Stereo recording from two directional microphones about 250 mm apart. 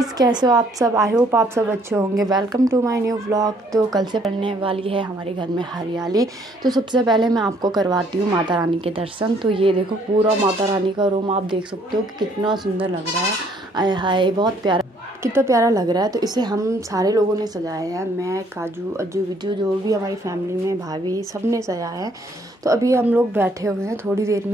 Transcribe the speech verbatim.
कैसे हो आप सब? आई होप आप सब अच्छे होंगे। Welcome to my new vlog. तो कल से पड़ने वाली है हमारे घर में हरियाली। तो सबसे पहले मैं आपको करवाती हूँ माता रानी के दर्शन। तो ये देखो पूरा माता रानी का रूम आप देख सकते हो कि कितना सुंदर लग रहा है। आय हाय बहुत प्यारा, कितना प्यारा लग रहा है। तो इसे हम सारे लोगों ने सजाया है, मैं, काजू, अज्जू, विजू, जो भी हमारी फैमिली में भाभी सब ने सजाया है। तो अभी हम लोग बैठे हुए हैं, थोड़ी देर में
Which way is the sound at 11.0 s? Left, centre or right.
Right.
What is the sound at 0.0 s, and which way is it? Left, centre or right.
A woman's voice, centre.